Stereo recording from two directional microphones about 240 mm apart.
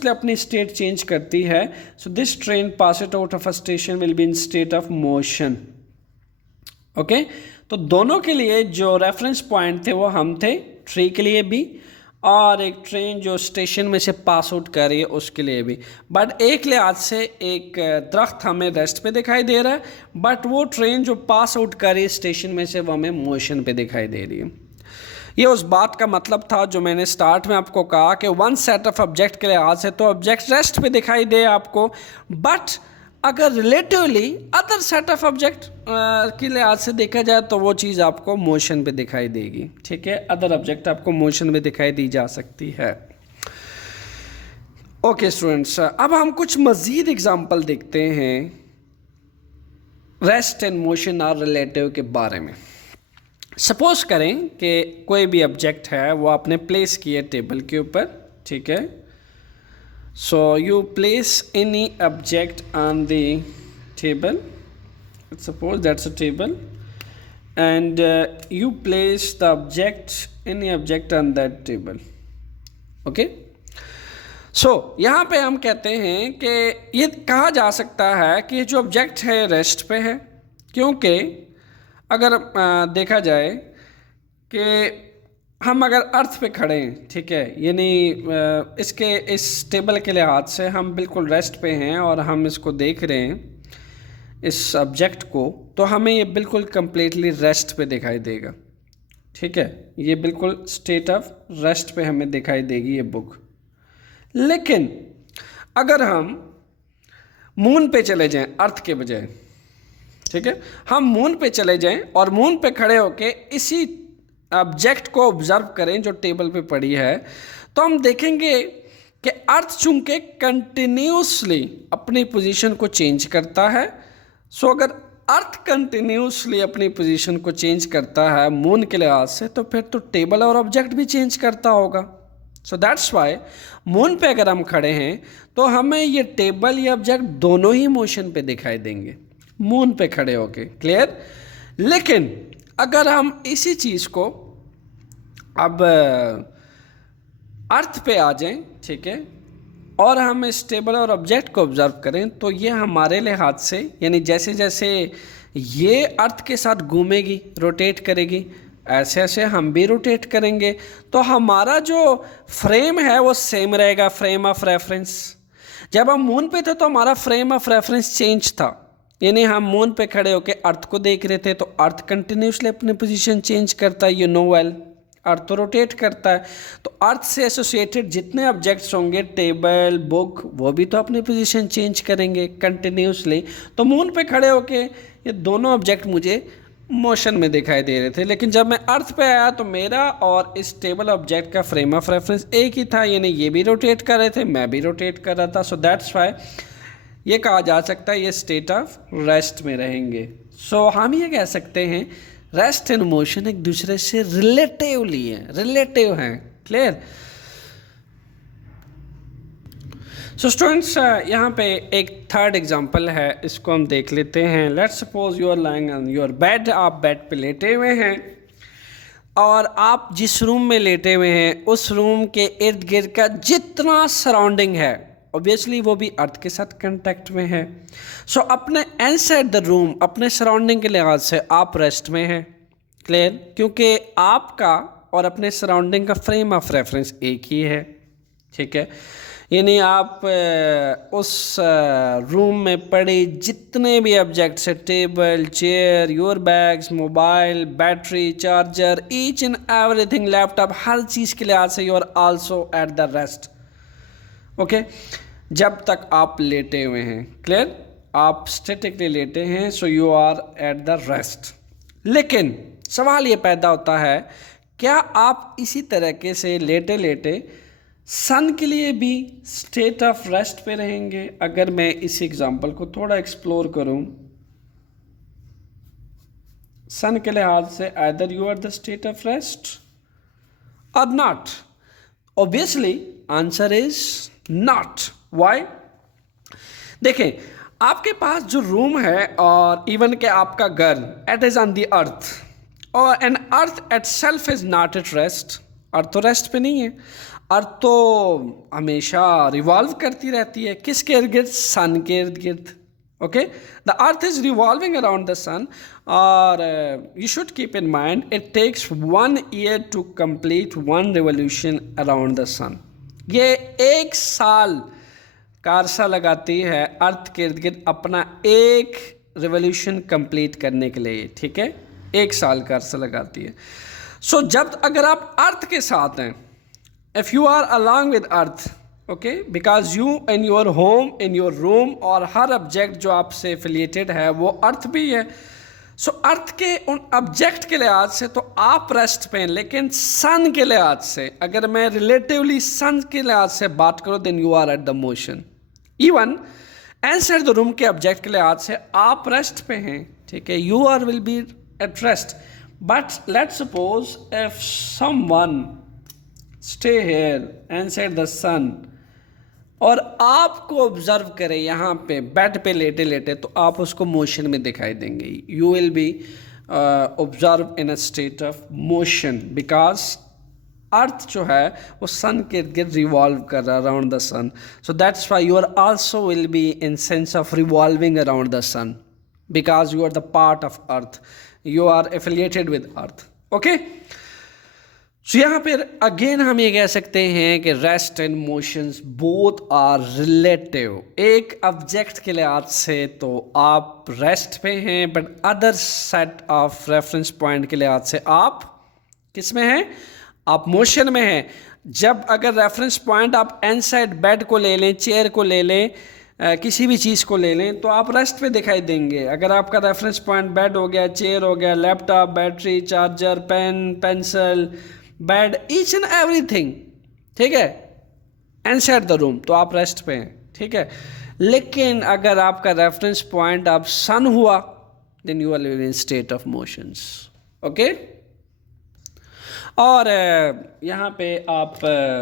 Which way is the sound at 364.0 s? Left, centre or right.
Left.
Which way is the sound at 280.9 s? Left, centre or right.
Left.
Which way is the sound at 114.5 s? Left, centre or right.
Left.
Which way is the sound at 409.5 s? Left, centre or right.
Left.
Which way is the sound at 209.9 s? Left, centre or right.
Left.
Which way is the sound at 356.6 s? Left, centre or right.
Left.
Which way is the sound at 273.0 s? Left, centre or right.
Left.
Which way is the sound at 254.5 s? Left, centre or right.
Left.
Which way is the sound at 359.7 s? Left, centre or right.
Left.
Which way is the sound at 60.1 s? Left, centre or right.
Left.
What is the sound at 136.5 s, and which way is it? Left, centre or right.
A man's voice, left.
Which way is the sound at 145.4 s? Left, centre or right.
Left.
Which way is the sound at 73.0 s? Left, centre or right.
Left.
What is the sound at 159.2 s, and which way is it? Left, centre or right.
A man's voice, left.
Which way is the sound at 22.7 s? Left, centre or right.
Left.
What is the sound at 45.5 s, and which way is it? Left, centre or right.
A man's voice, left.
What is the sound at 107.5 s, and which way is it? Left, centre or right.
Speech, left.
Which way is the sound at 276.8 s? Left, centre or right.
Left.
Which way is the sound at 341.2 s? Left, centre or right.
Left.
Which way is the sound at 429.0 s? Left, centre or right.
Left.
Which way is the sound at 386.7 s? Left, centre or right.
Left.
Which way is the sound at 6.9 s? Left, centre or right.
Left.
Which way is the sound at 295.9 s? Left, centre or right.
Left.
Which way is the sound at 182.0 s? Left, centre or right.
Left.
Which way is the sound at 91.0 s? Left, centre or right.
Left.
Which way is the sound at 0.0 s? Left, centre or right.
Left.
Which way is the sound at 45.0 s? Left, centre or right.
Left.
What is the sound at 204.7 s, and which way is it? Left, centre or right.
Speech, left.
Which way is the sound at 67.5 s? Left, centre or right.
Left.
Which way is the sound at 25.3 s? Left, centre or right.
Left.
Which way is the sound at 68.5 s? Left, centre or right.
Left.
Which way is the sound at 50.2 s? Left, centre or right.
Left.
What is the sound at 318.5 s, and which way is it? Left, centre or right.
A man's voice, left.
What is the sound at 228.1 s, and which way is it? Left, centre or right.
A man's voice, left.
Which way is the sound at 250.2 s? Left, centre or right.
Left.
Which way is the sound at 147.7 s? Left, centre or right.
Left.